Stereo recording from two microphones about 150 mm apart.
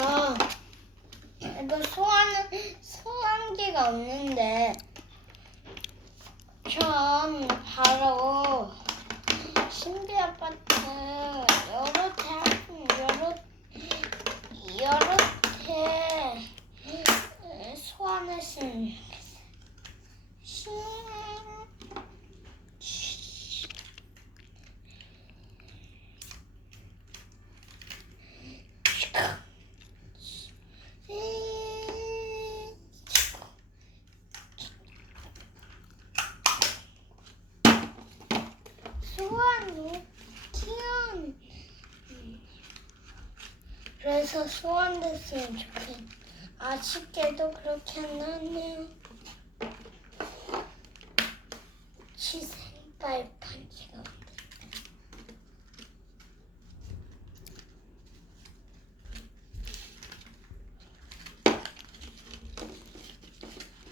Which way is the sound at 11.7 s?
30° right (ahead or behind).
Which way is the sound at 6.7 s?
30° right (ahead or behind).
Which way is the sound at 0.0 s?
25° right (ahead or behind).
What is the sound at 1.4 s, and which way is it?
A child's voice, 25° right (ahead or behind).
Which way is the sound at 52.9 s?
25° right (ahead or behind).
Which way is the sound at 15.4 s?
30° right (ahead or behind).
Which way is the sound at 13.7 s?
30° right (ahead or behind).